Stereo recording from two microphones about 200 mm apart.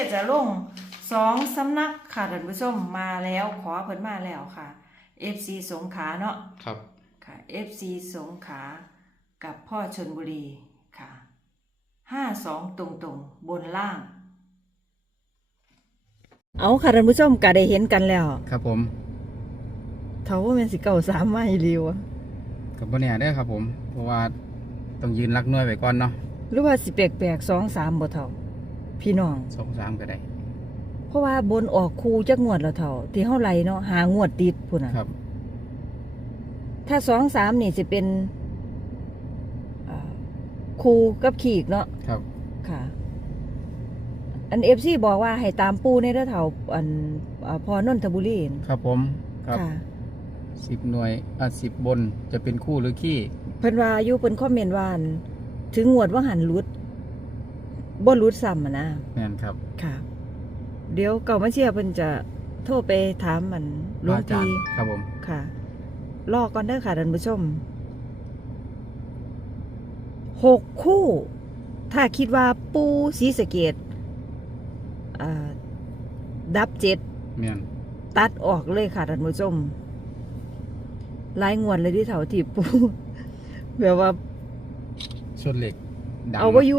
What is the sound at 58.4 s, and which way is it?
A woman's voice, centre (ahead or behind).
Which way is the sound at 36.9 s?
Centre (ahead or behind).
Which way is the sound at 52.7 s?
40° left (ahead or behind).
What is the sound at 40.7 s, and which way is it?
Speech, centre (ahead or behind).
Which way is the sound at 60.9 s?
5° right (ahead or behind).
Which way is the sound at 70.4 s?
Centre (ahead or behind).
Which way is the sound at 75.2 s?
Centre (ahead or behind).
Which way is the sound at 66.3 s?
Centre (ahead or behind).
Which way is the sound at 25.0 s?
10° left (ahead or behind).